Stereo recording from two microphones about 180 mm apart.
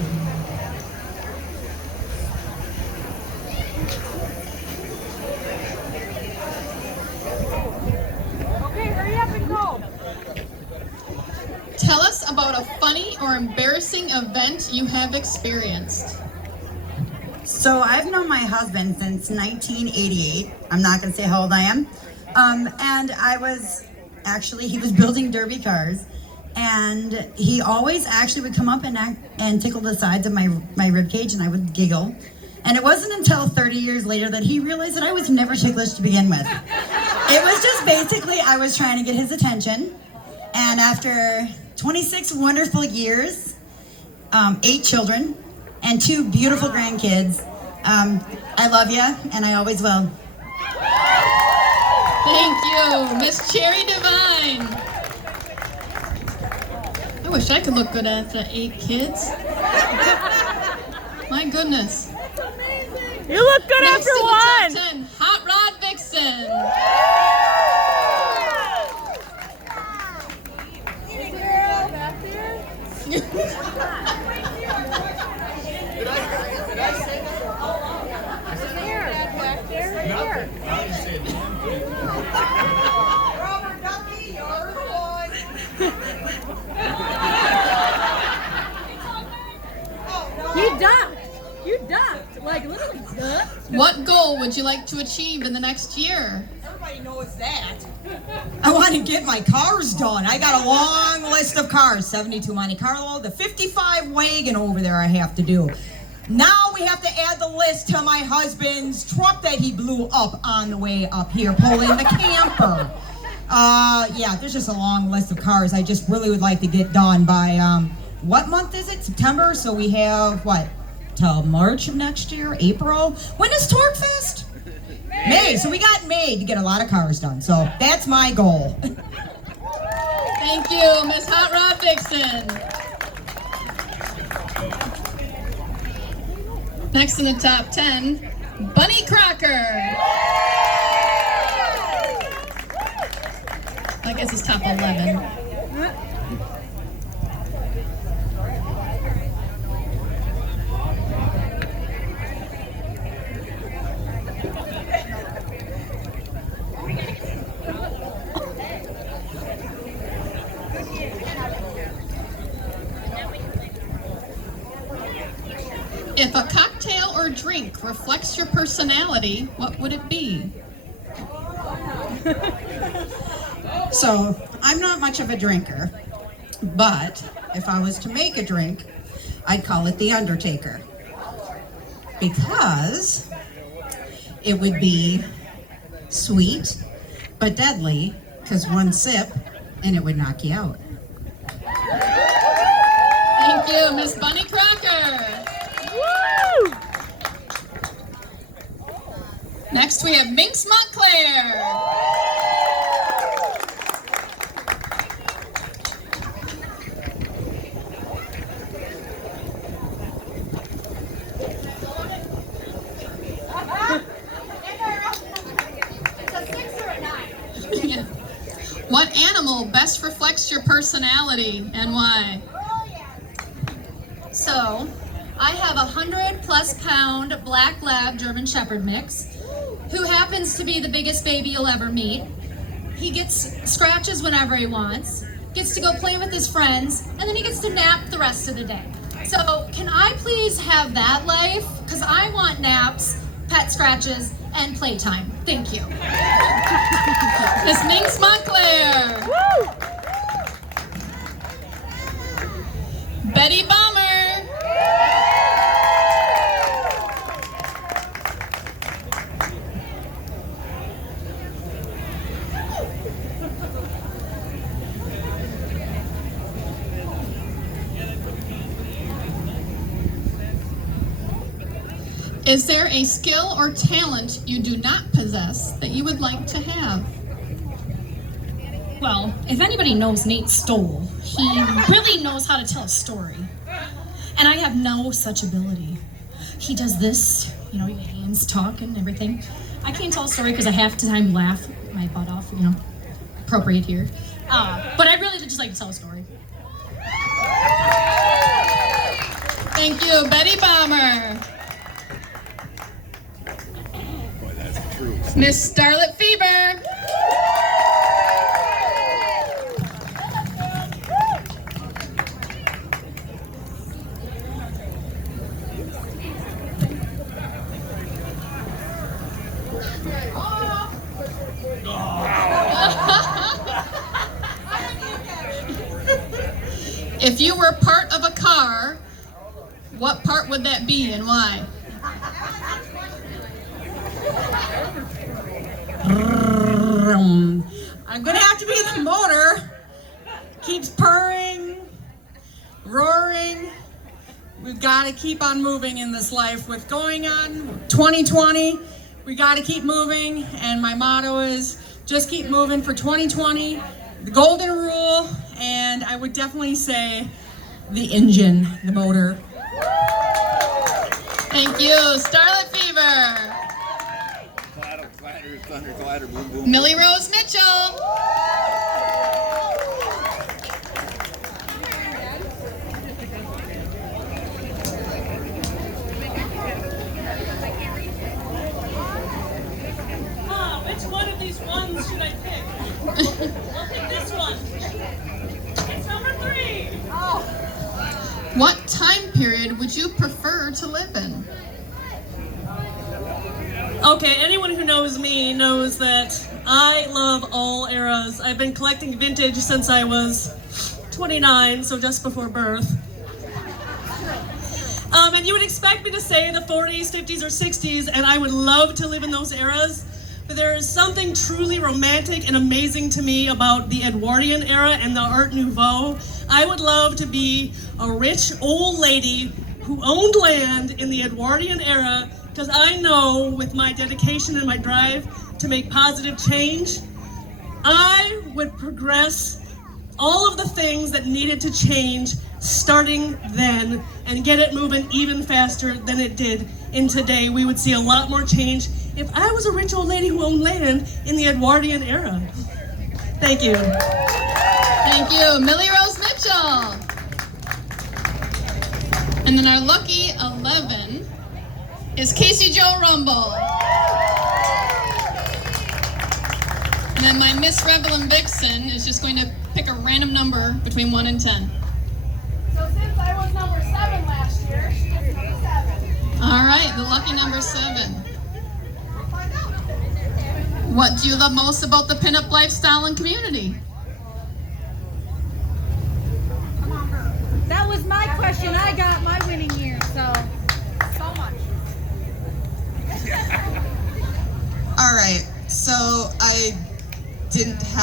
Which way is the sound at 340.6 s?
25° right (ahead or behind).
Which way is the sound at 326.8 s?
25° right (ahead or behind).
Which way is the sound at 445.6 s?
25° right (ahead or behind).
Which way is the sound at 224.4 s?
25° right (ahead or behind).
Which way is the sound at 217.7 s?
25° right (ahead or behind).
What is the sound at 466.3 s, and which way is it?
A woman's voice, 30° right (ahead or behind).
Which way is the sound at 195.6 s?
5° left (ahead or behind).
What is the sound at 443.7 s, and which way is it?
Speech, 15° right (ahead or behind).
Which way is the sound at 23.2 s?
20° right (ahead or behind).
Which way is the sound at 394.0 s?
25° right (ahead or behind).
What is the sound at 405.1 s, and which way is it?
A woman's voice, 25° right (ahead or behind).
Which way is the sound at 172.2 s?
65° left (ahead or behind).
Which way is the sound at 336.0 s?
30° right (ahead or behind).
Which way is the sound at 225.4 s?
25° right (ahead or behind).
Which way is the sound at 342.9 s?
25° right (ahead or behind).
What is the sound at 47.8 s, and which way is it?
Speech, 30° right (ahead or behind).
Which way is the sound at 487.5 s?
30° right (ahead or behind).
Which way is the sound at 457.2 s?
40° right (ahead or behind).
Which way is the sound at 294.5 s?
25° right (ahead or behind).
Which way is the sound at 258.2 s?
35° right (ahead or behind).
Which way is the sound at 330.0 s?
25° right (ahead or behind).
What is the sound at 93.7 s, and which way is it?
A woman's voice, 30° right (ahead or behind).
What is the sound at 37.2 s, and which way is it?
A woman's voice, 25° right (ahead or behind).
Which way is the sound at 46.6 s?
30° right (ahead or behind).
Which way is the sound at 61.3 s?
25° right (ahead or behind).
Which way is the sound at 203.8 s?
45° right (ahead or behind).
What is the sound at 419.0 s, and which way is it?
A woman's voice, 30° right (ahead or behind).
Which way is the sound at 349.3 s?
30° right (ahead or behind).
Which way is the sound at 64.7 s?
30° right (ahead or behind).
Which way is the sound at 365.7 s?
50° right (ahead or behind).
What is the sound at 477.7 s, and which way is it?
Vehicle, 60° left (ahead or behind).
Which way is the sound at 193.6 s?
25° right (ahead or behind).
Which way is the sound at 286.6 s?
35° right (ahead or behind).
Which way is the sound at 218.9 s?
25° right (ahead or behind).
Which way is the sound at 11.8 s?
30° right (ahead or behind).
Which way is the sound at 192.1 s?
55° left (ahead or behind).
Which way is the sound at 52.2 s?
30° right (ahead or behind).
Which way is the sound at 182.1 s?
25° right (ahead or behind).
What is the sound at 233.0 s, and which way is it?
A woman's voice, 30° right (ahead or behind).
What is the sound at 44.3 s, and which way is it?
A woman's voice, 30° right (ahead or behind).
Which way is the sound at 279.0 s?
30° right (ahead or behind).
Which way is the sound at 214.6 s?
20° right (ahead or behind).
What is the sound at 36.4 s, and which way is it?
Speech, 55° left (ahead or behind).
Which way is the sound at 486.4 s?
30° right (ahead or behind).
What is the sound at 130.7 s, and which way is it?
A woman's voice, 30° right (ahead or behind).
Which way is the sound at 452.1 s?
45° right (ahead or behind).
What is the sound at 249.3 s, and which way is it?
Speech, 15° right (ahead or behind).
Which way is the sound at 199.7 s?
35° right (ahead or behind).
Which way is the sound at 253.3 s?
35° right (ahead or behind).